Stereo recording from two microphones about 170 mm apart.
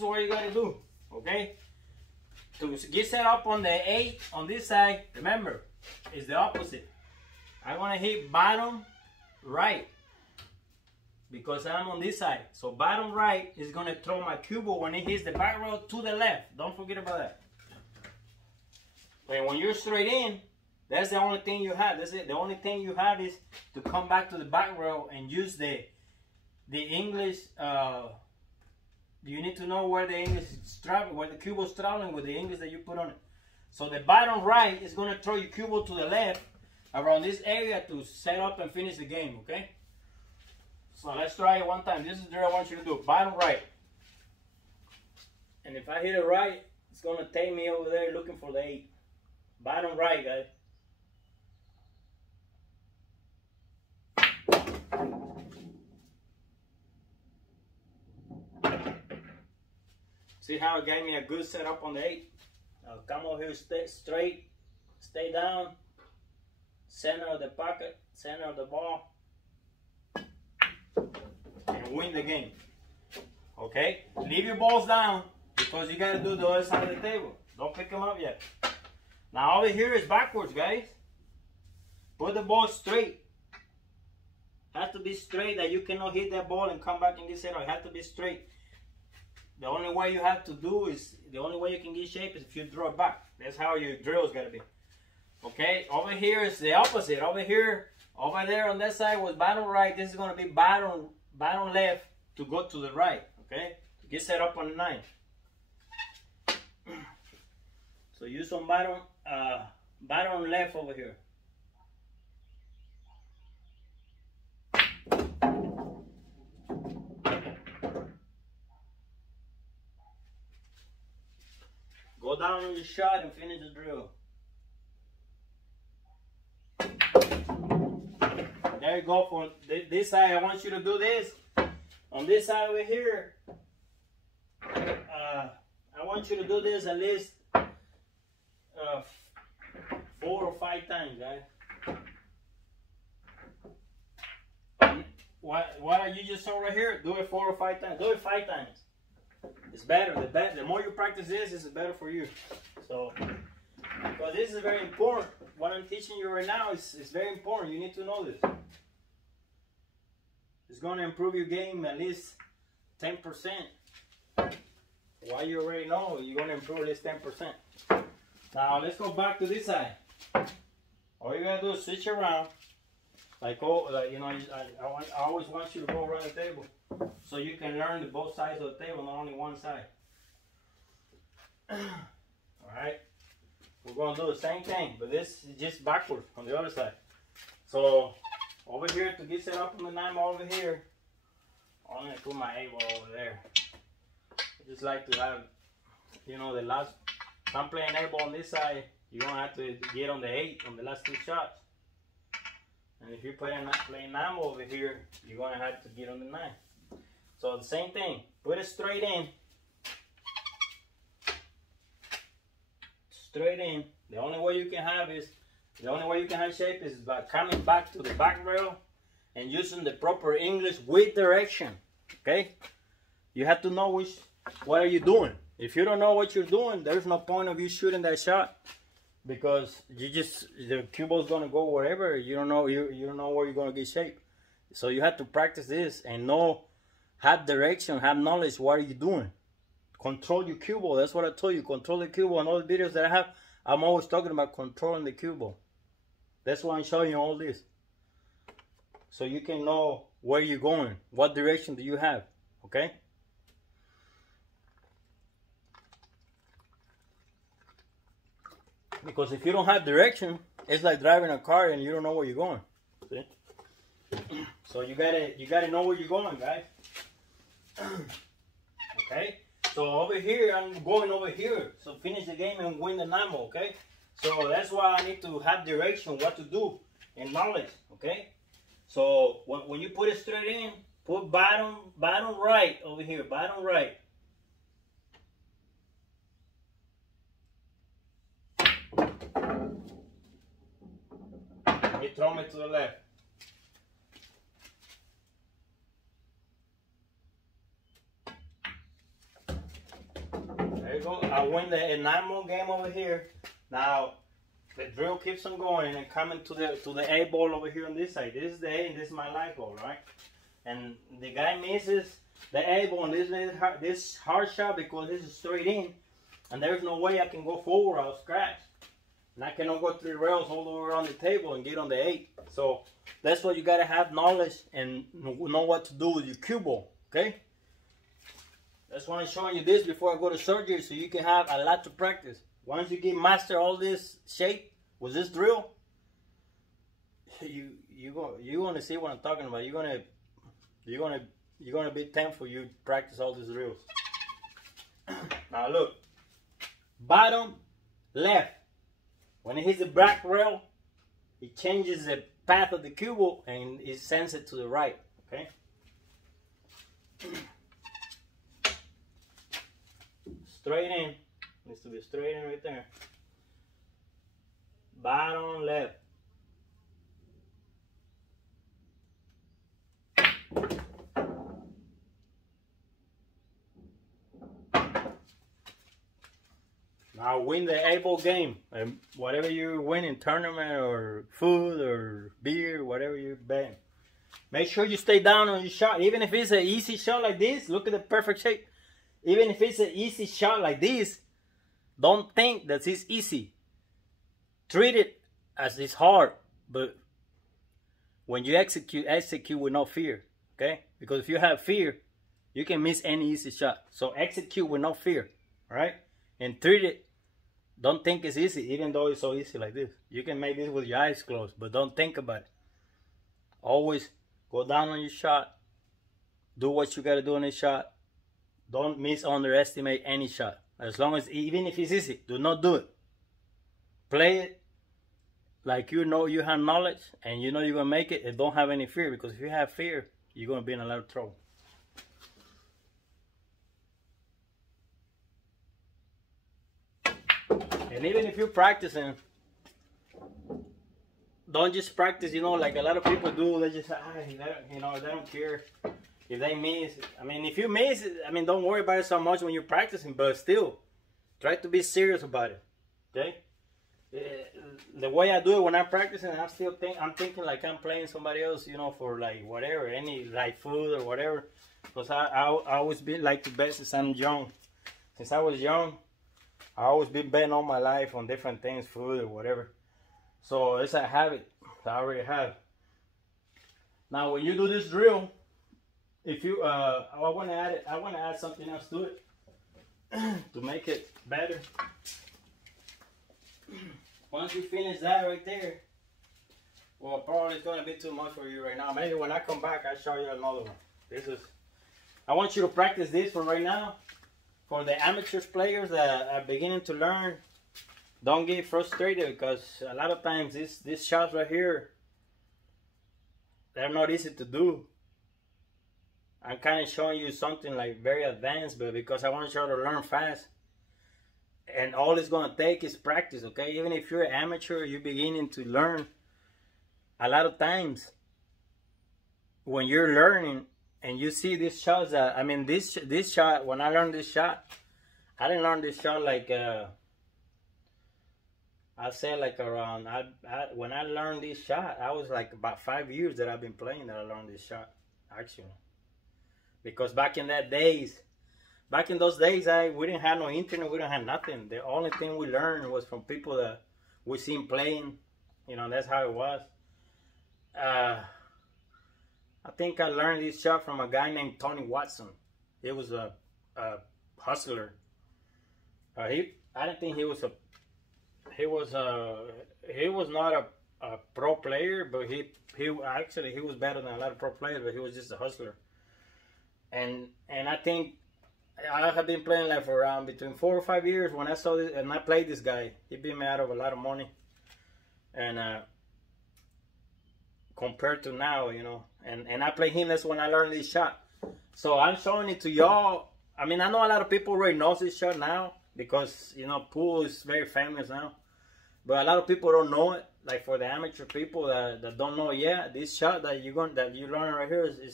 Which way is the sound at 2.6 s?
20° left (ahead or behind).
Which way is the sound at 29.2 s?
15° left (ahead or behind).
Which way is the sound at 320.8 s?
10° right (ahead or behind).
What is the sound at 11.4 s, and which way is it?
Speech, 10° left (ahead or behind).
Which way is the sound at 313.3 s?
15° right (ahead or behind).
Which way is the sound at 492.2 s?
Centre (ahead or behind).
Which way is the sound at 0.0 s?
10° left (ahead or behind).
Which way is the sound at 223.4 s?
10° right (ahead or behind).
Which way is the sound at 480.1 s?
15° left (ahead or behind).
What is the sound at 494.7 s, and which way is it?
Speech, 30° left (ahead or behind).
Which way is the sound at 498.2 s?
5° left (ahead or behind).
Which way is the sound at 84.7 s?
5° left (ahead or behind).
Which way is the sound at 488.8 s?
30° right (ahead or behind).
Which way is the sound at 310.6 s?
5° right (ahead or behind).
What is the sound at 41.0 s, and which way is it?
Speech, 10° left (ahead or behind).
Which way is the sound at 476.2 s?
20° left (ahead or behind).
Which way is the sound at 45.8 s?
15° left (ahead or behind).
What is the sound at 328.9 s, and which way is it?
A man's voice, 10° right (ahead or behind).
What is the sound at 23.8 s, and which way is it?
Speech, 15° left (ahead or behind).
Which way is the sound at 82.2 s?
5° left (ahead or behind).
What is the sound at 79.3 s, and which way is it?
Speech, 5° left (ahead or behind).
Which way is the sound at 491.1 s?
15° right (ahead or behind).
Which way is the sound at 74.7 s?
15° left (ahead or behind).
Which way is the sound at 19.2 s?
20° left (ahead or behind).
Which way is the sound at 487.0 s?
25° right (ahead or behind).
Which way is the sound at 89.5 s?
10° left (ahead or behind).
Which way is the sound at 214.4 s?
35° right (ahead or behind).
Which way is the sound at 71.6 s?
15° left (ahead or behind).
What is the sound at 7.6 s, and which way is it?
Speech, 5° left (ahead or behind).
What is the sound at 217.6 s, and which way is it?
Speech, 20° right (ahead or behind).